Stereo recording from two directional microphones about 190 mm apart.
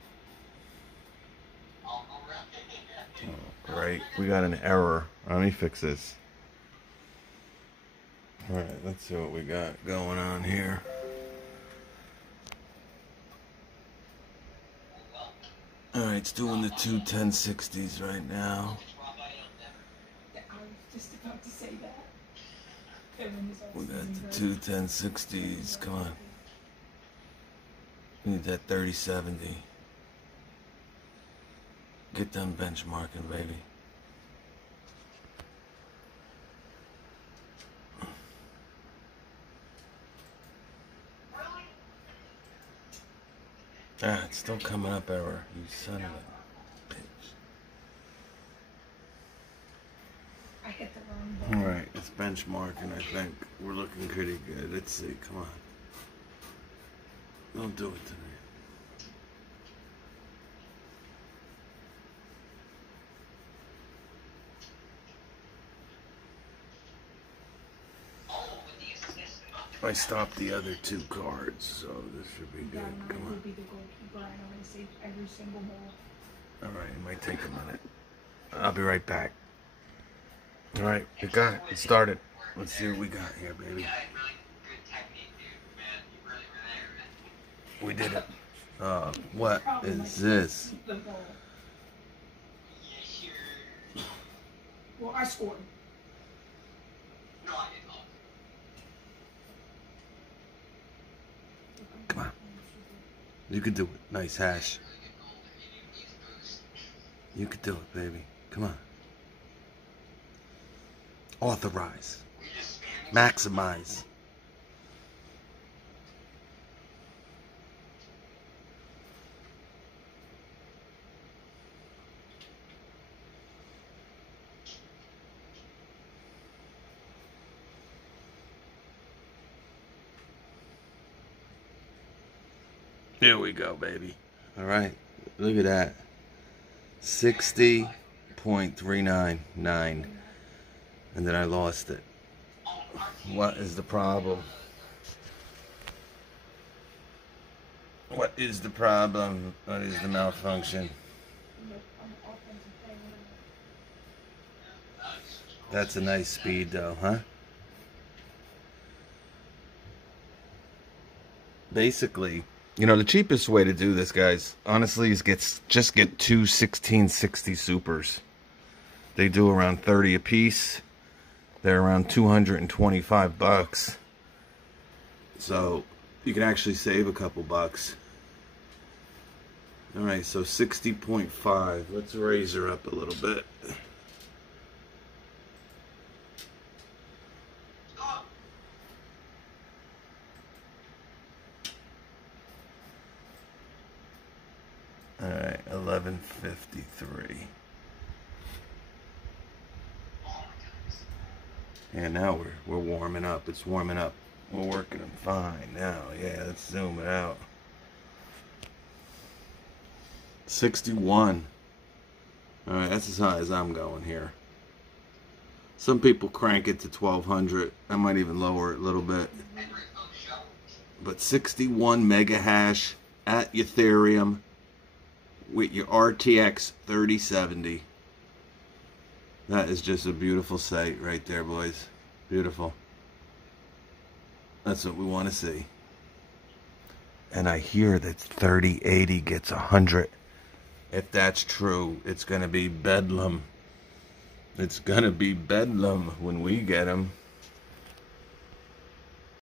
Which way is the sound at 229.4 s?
25° left (ahead or behind).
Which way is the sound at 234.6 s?
20° left (ahead or behind).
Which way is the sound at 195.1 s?
10° right (ahead or behind).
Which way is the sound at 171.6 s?
10° right (ahead or behind).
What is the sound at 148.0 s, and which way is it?
Speech, 20° right (ahead or behind).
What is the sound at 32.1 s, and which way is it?
Speech, 20° left (ahead or behind).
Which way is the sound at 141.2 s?
5° left (ahead or behind).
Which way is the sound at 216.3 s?
15° left (ahead or behind).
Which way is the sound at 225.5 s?
15° left (ahead or behind).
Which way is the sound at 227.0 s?
20° left (ahead or behind).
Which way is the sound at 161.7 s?
15° right (ahead or behind).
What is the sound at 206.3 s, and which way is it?
Speech, 10° left (ahead or behind).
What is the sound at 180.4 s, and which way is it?
Speech, 10° right (ahead or behind).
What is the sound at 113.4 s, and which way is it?
Speech, 15° left (ahead or behind).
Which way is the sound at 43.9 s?
25° right (ahead or behind).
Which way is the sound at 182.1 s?
15° right (ahead or behind).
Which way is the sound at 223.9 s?
20° left (ahead or behind).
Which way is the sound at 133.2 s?
10° left (ahead or behind).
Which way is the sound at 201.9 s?
10° right (ahead or behind).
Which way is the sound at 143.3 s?
5° left (ahead or behind).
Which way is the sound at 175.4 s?
10° right (ahead or behind).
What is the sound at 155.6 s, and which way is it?
Speech, 15° right (ahead or behind).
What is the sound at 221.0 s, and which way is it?
Speech, 20° left (ahead or behind).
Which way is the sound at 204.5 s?
5° right (ahead or behind).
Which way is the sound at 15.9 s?
15° left (ahead or behind).